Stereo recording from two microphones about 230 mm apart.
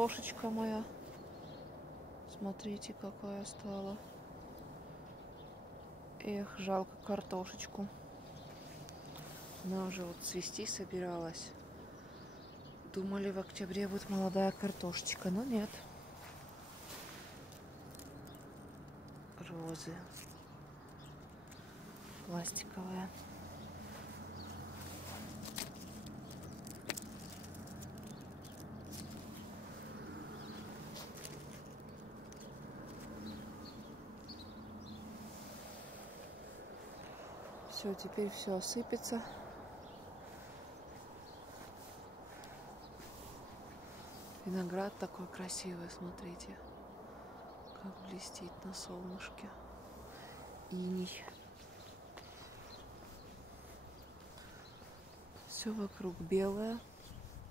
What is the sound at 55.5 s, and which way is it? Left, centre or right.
Speech, centre.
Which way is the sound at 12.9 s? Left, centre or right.
Centre.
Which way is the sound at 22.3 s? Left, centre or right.
Centre.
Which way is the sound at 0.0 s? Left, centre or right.
Centre.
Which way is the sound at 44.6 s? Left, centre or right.
Centre.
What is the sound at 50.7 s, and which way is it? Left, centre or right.
Speech, centre.